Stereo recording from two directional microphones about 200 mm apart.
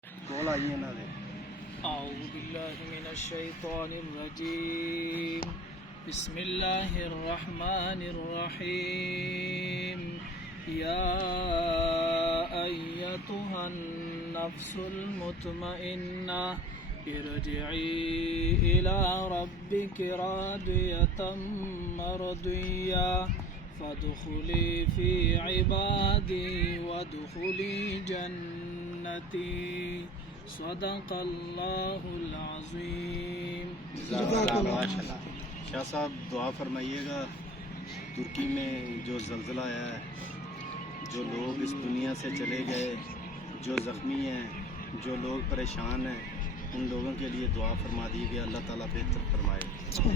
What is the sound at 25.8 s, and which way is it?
Mantra, 25° left (ahead or behind).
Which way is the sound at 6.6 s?
40° left (ahead or behind).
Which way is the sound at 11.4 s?
35° left (ahead or behind).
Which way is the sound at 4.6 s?
50° left (ahead or behind).